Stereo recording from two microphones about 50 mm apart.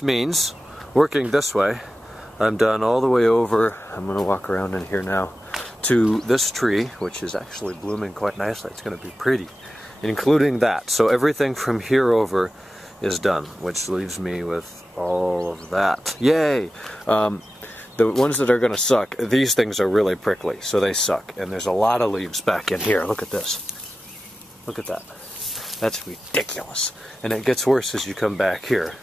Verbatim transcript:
Means working this way, I'm done all the way over. I'm going to walk around in here now to this tree, which is actually blooming quite nicely. It's going to be pretty, including that. So everything from here over is done, which leaves me with all of that. Yay! Um, the ones that are going to suck, these things are really prickly, so they suck. And there's a lot of leaves back in here. Look at this. Look at that. That's ridiculous. And it gets worse as you come back here.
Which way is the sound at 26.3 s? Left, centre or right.
Left.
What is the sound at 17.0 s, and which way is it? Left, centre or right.
Speech, left.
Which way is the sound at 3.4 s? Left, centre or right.
Left.